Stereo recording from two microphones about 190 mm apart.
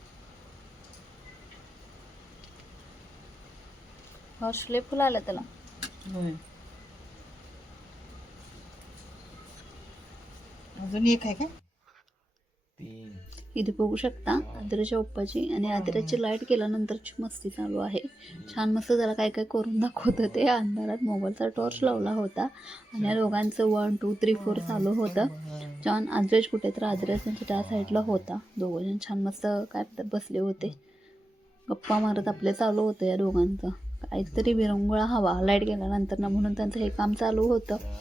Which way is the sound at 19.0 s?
Centre (ahead or behind).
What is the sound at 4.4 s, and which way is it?
Speech, 10° left (ahead or behind).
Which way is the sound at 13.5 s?
5° right (ahead or behind).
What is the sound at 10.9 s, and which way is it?
Speech, 40° left (ahead or behind).